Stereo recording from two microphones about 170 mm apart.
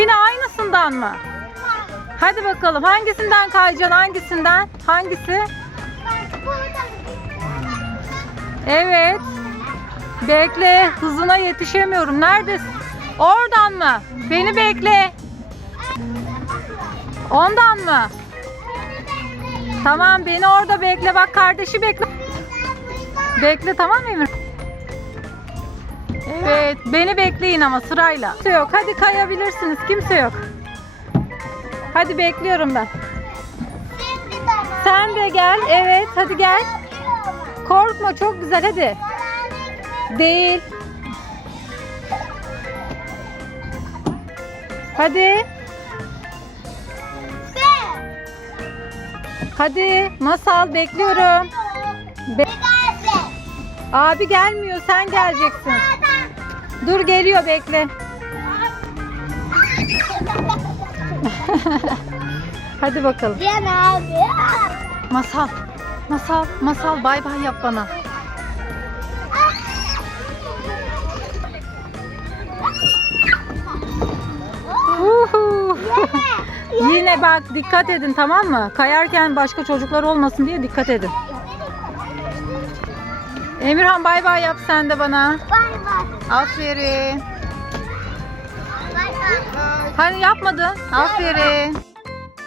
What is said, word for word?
Yine aynısından mı? Hadi bakalım. Hangisinden kayacaksın? Hangisinden? Hangisi? Evet. Bekle. Hızına yetişemiyorum. Neredesin? Oradan mı? Beni bekle. Ondan mı? Tamam, beni orada bekle. Bak, kardeşi bekle. Bekle, tamam mı Emir? Evet, beni bekleyin ama sırayla. Kimse yok. Hadi kayabilirsiniz. Kimse yok. Hadi bekliyorum ben. Sen de gel. Evet, hadi gel. Korkma, çok güzel, hadi. Değil. Hadi. Hadi Masal, bekliyorum. Be Abi gelmiyor, sen geleceksin. Dur, geliyor, bekle. Hadi bakalım. Masal, Masal, Masal, bay bay yap bana. Yine bak, dikkat edin, tamam mı? Kayarken başka çocuklar olmasın diye dikkat edin. Emirhan, bay bay yap sen de bana. Bay bay. Aferin. Bay bay. Hani yapmadın? Aferin.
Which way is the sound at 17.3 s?
15° left (ahead or behind).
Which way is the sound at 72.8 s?
Centre (ahead or behind).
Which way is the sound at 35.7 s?
15° left (ahead or behind).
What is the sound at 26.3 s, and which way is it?
Speech, 5° left (ahead or behind).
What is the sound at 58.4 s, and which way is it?
Music, 90° left.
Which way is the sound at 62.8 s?
15° left (ahead or behind).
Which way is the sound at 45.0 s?
10° left (ahead or behind).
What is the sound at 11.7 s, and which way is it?
Speech, centre (ahead or behind).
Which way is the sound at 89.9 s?
Centre (ahead or behind).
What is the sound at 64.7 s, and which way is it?
Music, centre (ahead or behind).